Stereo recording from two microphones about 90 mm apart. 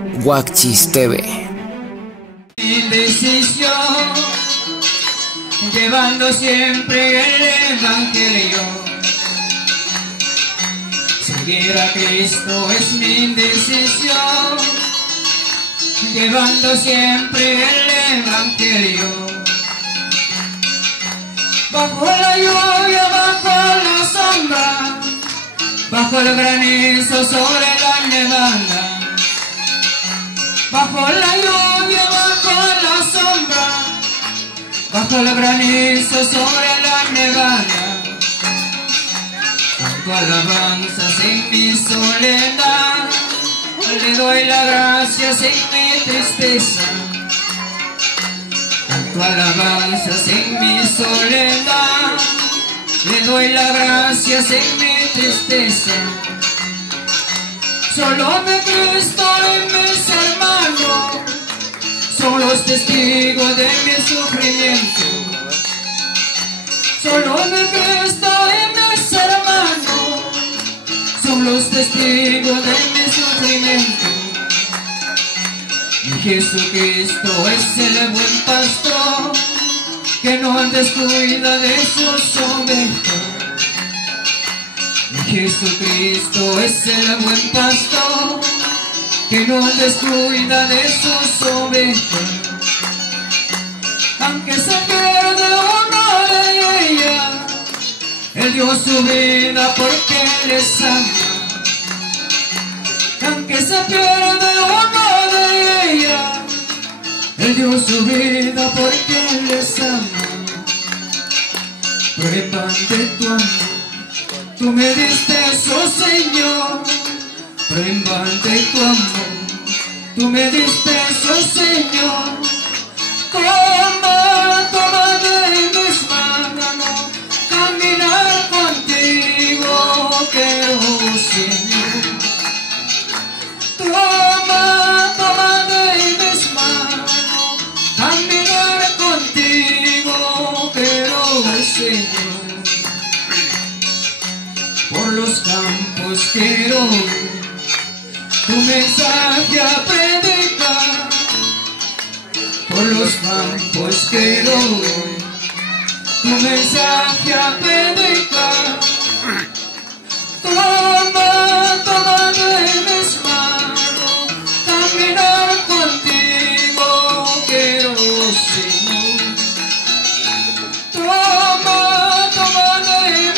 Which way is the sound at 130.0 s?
15° left (ahead or behind).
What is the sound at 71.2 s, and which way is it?
Music, 15° left (ahead or behind).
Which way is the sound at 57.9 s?
25° left (ahead or behind).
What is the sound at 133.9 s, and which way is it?
Music, 20° left (ahead or behind).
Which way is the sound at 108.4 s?
15° left (ahead or behind).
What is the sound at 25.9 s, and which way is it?
Music, 20° left (ahead or behind).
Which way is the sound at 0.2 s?
Centre (ahead or behind).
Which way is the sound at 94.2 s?
15° left (ahead or behind).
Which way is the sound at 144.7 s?
20° left (ahead or behind).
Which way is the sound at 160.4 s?
20° left (ahead or behind).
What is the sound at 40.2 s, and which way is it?
Music, 15° left (ahead or behind).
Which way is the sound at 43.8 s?
15° left (ahead or behind).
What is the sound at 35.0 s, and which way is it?
Music, 20° left (ahead or behind).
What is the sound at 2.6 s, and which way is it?
Music, 20° left (ahead or behind).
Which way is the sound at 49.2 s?
15° left (ahead or behind).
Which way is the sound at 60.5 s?
15° left (ahead or behind).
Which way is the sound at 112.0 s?
20° left (ahead or behind).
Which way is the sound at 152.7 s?
20° left (ahead or behind).